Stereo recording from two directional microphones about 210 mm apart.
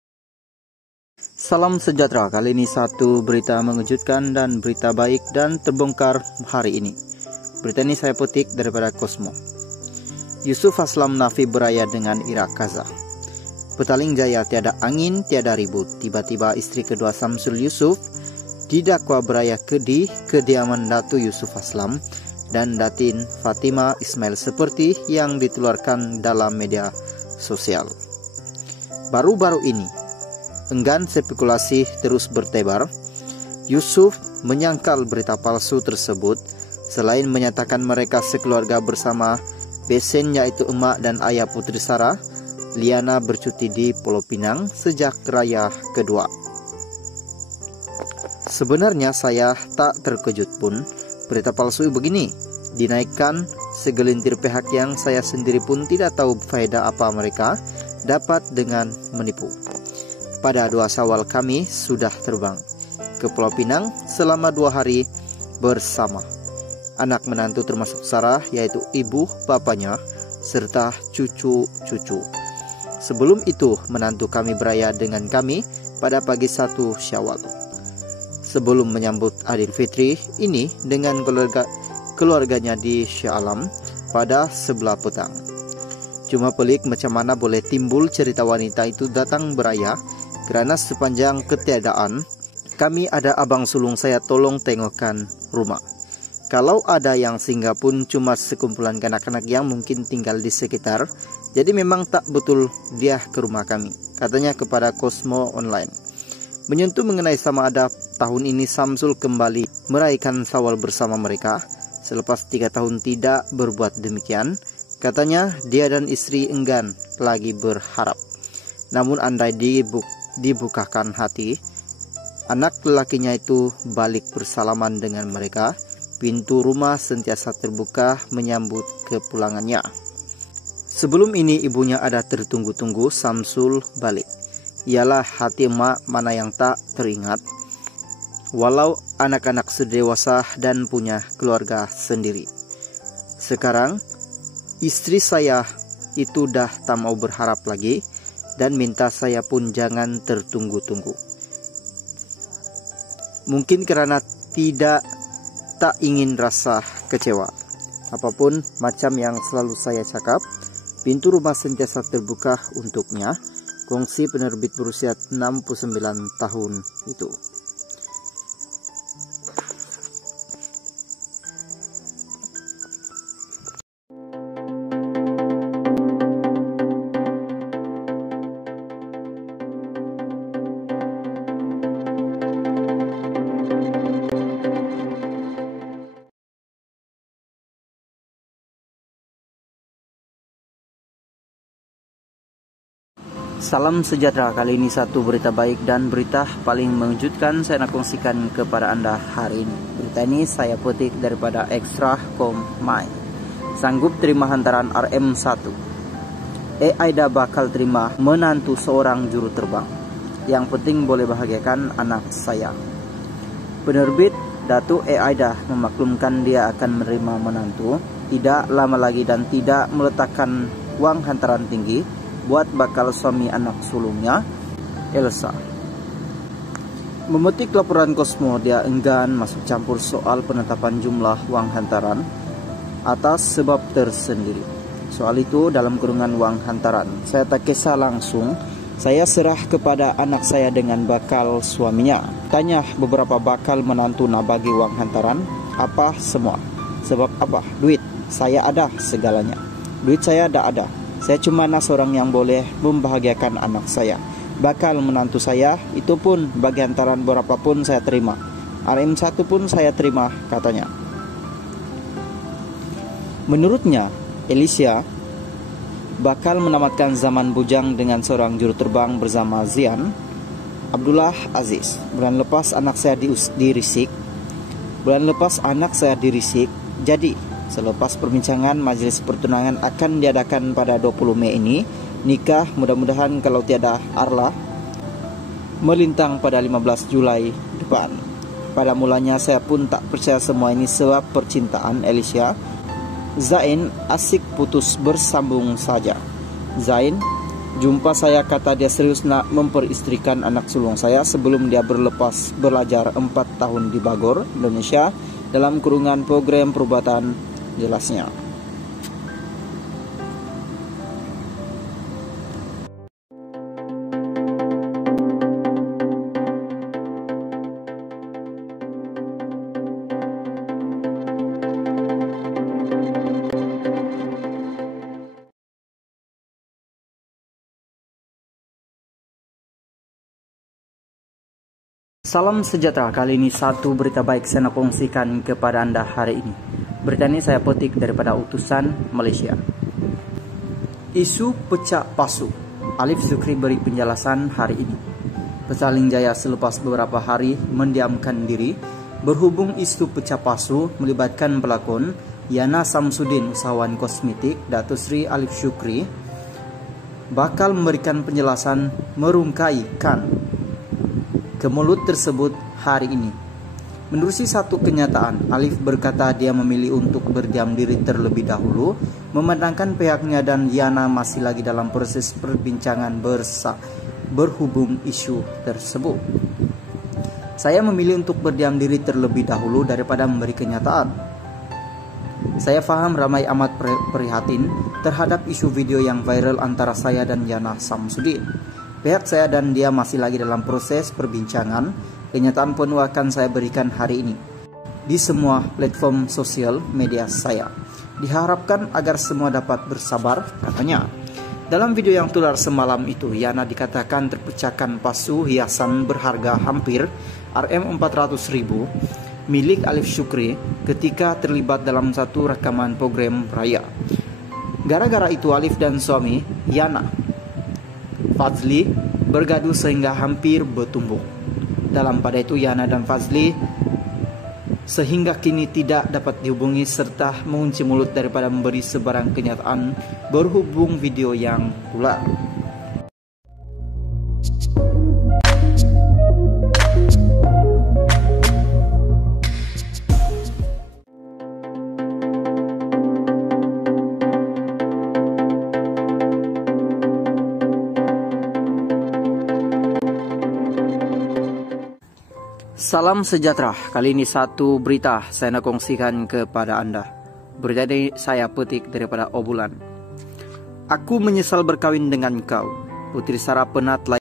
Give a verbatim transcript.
Salam sejahtera, kali ini satu berita mengejutkan dan berita baik dan terbongkar hari ini. Berita ini saya petik daripada Cosmo. Yusuf Aslam nafi beraya dengan Irak Gaza. Petaling Jaya tiada angin, tiada ribut. Tiba-tiba istri kedua Samsul Yusuf didakwa beraya ke di kediaman Datu Yusuf Aslam dan Datin Fatima Ismail seperti yang ditularkan dalam media sosial. Baru-baru ini, enggan spekulasi terus bertebar. Yusuf menyangkal berita palsu tersebut selain menyatakan mereka sekeluarga bersama besen yaitu emak dan ayah putri Sarah, Liana bercuti di Pulau Pinang sejak raya kedua. Sebenarnya saya tak terkejut pun. Berita palsu begini dinaikkan segelintir pihak yang saya sendiri pun tidak tahu faedah apa mereka dapat dengan menipu. Pada dua Syawal kami sudah terbang ke Pulau Pinang selama dua hari bersama anak menantu termasuk Sarah, yaitu ibu, bapaknya, serta cucu-cucu. Sebelum itu menantu kami beraya dengan kami pada pagi satu Syawal. Sebelum menyambut Idul Fitri ini dengan keluarga keluarganya di Shah Alam pada sebelah petang. Cuma pelik macam mana boleh timbul cerita wanita itu datang beraya, kerana sepanjang ketiadaan kami ada abang sulung saya tolong tengokkan rumah. Kalau ada yang singgah pun cuma sekumpulan kanak-kanak yang mungkin tinggal di sekitar. Jadi memang tak betul dia ke rumah kami, katanya kepada Cosmo Online. Menyentuh mengenai sama ada tahun ini Samsul kembali merayakan Syawal bersama mereka selepas tiga tahun tidak berbuat demikian. Katanya dia dan istri enggan lagi berharap. Namun andai dibuk, dibukakan hati, anak lelakinya itu balik bersalaman dengan mereka, pintu rumah sentiasa terbuka menyambut kepulangannya. Sebelum ini ibunya ada tertunggu-tunggu Samsul balik. Ialah hati emak mana yang tak teringat, walau anak-anak sedewasa dan punya keluarga sendiri. Sekarang istri saya itu dah tak mau berharap lagi dan minta saya pun jangan tertunggu-tunggu. Mungkin karena tidak tak ingin rasa kecewa. Apapun macam yang selalu saya cakap, pintu rumah sentiasa terbuka untuknya. Kongsi penerbit berusia enam puluh sembilan tahun itu. Salam sejahtera, kali ini satu berita baik dan berita paling mengejutkan saya nak kongsikan kepada Anda hari ini. Berita ini saya petik daripada Extra Com My. Sanggup terima hantaran R M satu. E Aida bakal terima menantu seorang juru terbang. Yang penting boleh bahagiakan anak saya. Penerbit Datu E Aida memaklumkan dia akan menerima menantu tidak lama lagi dan tidak meletakkan uang hantaran tinggi buat bakal suami anak sulungnya, Elsa. Memetik laporan Cosmo, dia enggan masuk campur soal penetapan jumlah uang hantaran atas sebab tersendiri. Soal itu dalam kurungan uang hantaran. Saya tak kisah langsung, saya serah kepada anak saya dengan bakal suaminya. Tanya beberapa bakal menantu nak bagi uang hantaran. Apa semua? Sebab apa? Duit. Saya ada segalanya. Duit saya tak ada. Saya cuma nak seorang yang boleh membahagiakan anak saya. Bakal menantu saya itu pun bagi hantaran berapapun saya terima. R M satu pun saya terima, katanya. Menurutnya, Alicia bakal menamatkan zaman bujang dengan seorang juru terbang bersama Zian Abdullah Aziz. Bulan lepas anak saya dirisik. Bulan lepas anak saya dirisik. Jadi, selepas perbincangan, majelis pertunangan akan diadakan pada dua puluh Mei ini. Nikah mudah-mudahan kalau tiada arlah melintang pada lima belas Julai depan. Pada mulanya saya pun tak percaya semua ini sebab percintaan Alicia. Zain asik putus bersambung saja. Zain jumpa saya, kata dia serius nak memperistrikan anak sulung saya sebelum dia berlepas belajar empat tahun di Bogor, Indonesia, dalam kurungan program perubatan, jelasnya. Salam sejahtera, kali ini satu berita baik saya nak kongsikan kepada anda hari ini. Berita ini saya petik daripada Utusan Malaysia. Isu pecah pasu, Alif Zukri beri penjelasan hari ini. Petaling Jaya selepas beberapa hari mendiamkan diri berhubung isu pecah pasu melibatkan pelakon Yana Samsudin, usahawan kosmetik Datuk Seri Alif Zukri, bakal memberikan penjelasan merungkaikan kemulut tersebut hari ini. Menerusi satu kenyataan, Alif berkata dia memilih untuk berdiam diri terlebih dahulu, memandangkan pihaknya dan Yana masih lagi dalam proses perbincangan bersa berhubung isu tersebut. Saya memilih untuk berdiam diri terlebih dahulu daripada memberi kenyataan. Saya faham ramai amat prihatin terhadap isu video yang viral antara saya dan Yana Samsudin. Pihak saya dan dia masih lagi dalam proses perbincangan. Kenyataan penuh akan saya berikan hari ini di semua platform sosial media saya. Diharapkan agar semua dapat bersabar, katanya. Dalam video yang tular semalam itu, Yana dikatakan terpecahkan pasu hiasan berharga hampir R M empat ratus ribu milik Alif Zukri ketika terlibat dalam satu rekaman program raya. Gara-gara itu Alif dan suami Yana, Fazli, bergaduh sehingga hampir bertumbuk. Dalam pada itu Yana dan Fazli sehingga kini tidak dapat dihubungi serta mengunci mulut daripada memberi sebarang kenyataan berhubung video yang tular. Salam sejahtera, kali ini satu berita saya nak kongsikan kepada anda. Berita ini saya petik daripada Obulan. Aku menyesal berkawin dengan kau. Putri Sarah Penat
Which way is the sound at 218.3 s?
15° left (ahead or behind).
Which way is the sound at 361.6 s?
15° left (ahead or behind).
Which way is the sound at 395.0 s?
15° left (ahead or behind).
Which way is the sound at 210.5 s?
15° left (ahead or behind).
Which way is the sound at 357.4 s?
15° left (ahead or behind).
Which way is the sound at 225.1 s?
10° left (ahead or behind).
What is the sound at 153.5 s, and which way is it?
Cricket, 10° left (ahead or behind).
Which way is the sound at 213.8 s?
15° left (ahead or behind).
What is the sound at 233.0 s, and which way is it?
A man's voice, 15° left (ahead or behind).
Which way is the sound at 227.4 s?
20° left (ahead or behind).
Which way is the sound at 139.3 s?
15° left (ahead or behind).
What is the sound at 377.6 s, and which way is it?
A man's voice, 10° left (ahead or behind).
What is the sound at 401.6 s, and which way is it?
A man's voice, 15° left (ahead or behind).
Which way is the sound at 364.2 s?
15° left (ahead or behind).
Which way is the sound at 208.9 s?
15° left (ahead or behind).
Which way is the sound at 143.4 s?
15° left (ahead or behind).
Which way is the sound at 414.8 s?
20° left (ahead or behind).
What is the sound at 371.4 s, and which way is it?
A man's voice, 15° left (ahead or behind).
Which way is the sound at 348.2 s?
15° left (ahead or behind).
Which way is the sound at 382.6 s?
15° left (ahead or behind).